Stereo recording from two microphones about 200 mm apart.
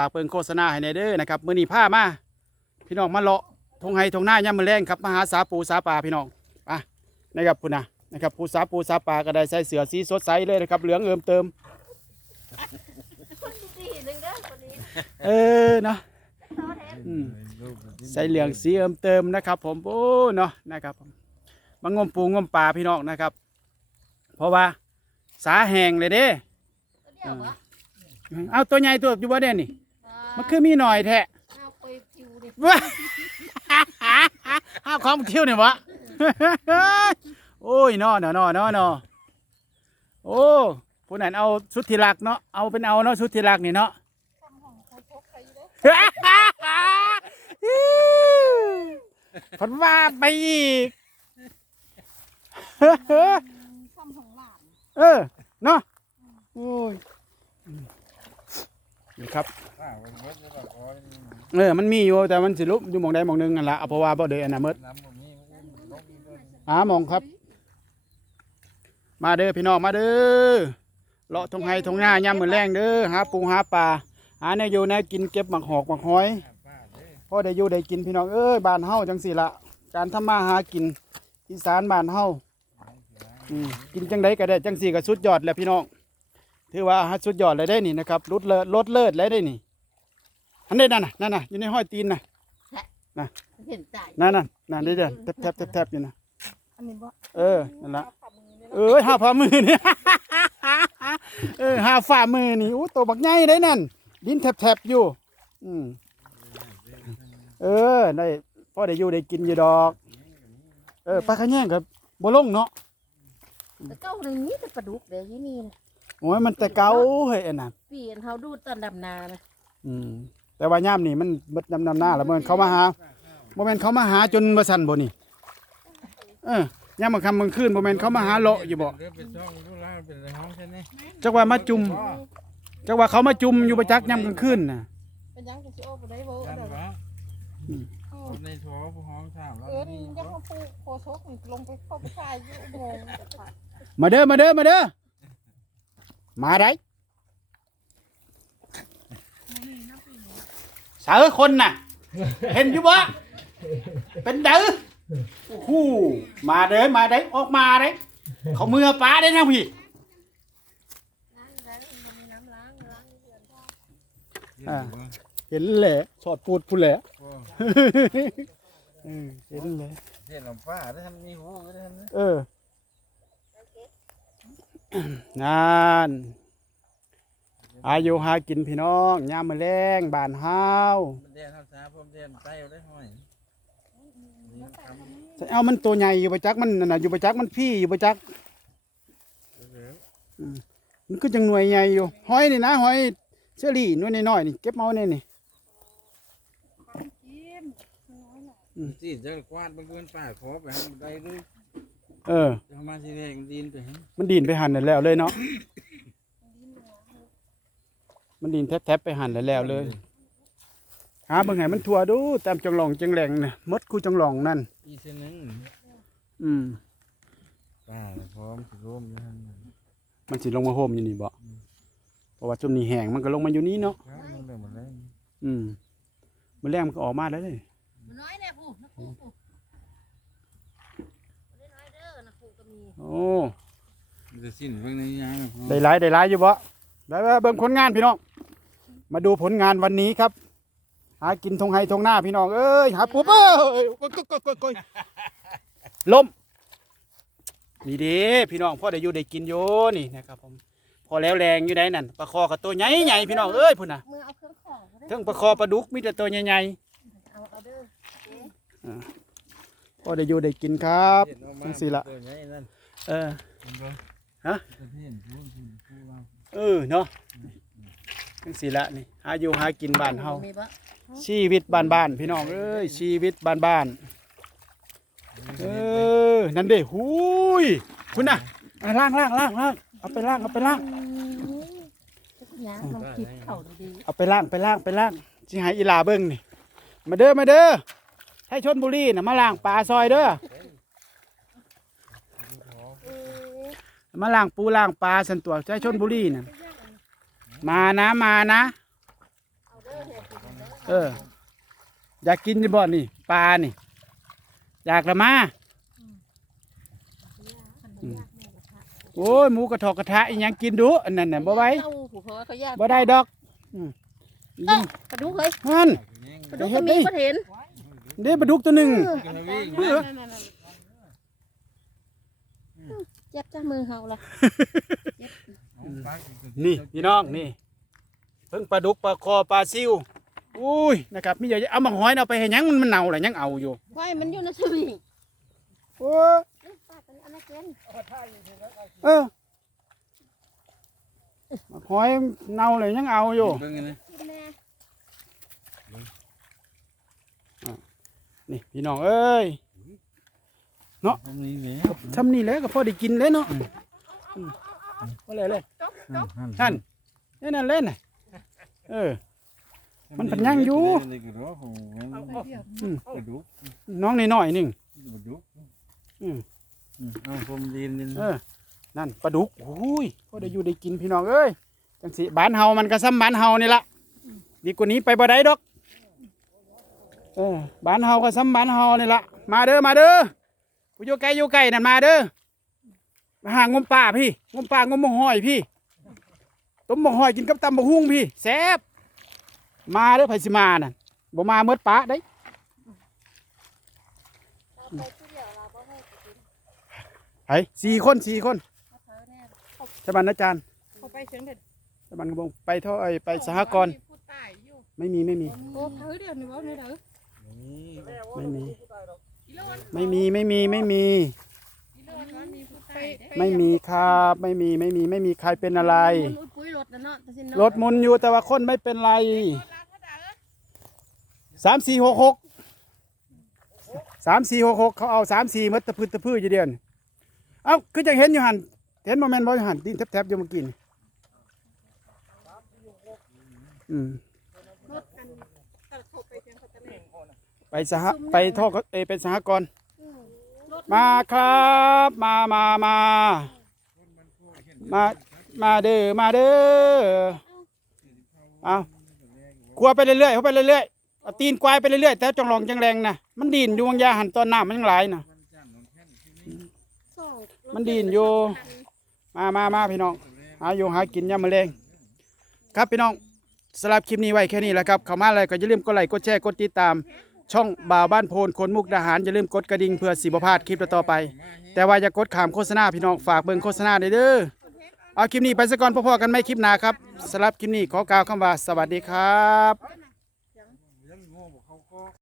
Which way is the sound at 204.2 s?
10° left (ahead or behind).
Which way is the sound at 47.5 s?
15° left (ahead or behind).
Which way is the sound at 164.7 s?
15° left (ahead or behind).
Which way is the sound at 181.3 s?
55° left (ahead or behind).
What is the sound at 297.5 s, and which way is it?
Speech, centre (ahead or behind).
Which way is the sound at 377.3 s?
20° left (ahead or behind).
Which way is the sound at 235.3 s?
35° left (ahead or behind).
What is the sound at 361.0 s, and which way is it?
Speech, 35° right (ahead or behind).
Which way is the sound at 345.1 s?
20° left (ahead or behind).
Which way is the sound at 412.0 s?
55° left (ahead or behind).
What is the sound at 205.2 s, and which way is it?
Speech, 45° left (ahead or behind).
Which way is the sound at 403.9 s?
50° left (ahead or behind).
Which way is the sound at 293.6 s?
Centre (ahead or behind).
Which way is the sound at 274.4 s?
Centre (ahead or behind).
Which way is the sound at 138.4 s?
40° left (ahead or behind).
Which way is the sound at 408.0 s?
20° right (ahead or behind).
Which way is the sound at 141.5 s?
15° right (ahead or behind).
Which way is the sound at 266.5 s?
5° right (ahead or behind).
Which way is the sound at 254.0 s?
40° left (ahead or behind).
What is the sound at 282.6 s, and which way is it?
Speech, 25° left (ahead or behind).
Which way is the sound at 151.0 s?
5° right (ahead or behind).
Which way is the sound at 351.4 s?
35° right (ahead or behind).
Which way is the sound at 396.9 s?
5° left (ahead or behind).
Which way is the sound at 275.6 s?
Centre (ahead or behind).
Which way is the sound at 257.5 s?
40° left (ahead or behind).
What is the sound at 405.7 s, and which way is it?
Speech, 25° left (ahead or behind).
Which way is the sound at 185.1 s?
20° left (ahead or behind).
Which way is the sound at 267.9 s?
45° left (ahead or behind).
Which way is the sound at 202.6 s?
45° left (ahead or behind).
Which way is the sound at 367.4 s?
5° right (ahead or behind).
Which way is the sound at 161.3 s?
60° right (ahead or behind).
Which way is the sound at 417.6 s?
10° left (ahead or behind).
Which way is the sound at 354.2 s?
60° left (ahead or behind).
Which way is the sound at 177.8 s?
Centre (ahead or behind).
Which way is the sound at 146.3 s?
20° left (ahead or behind).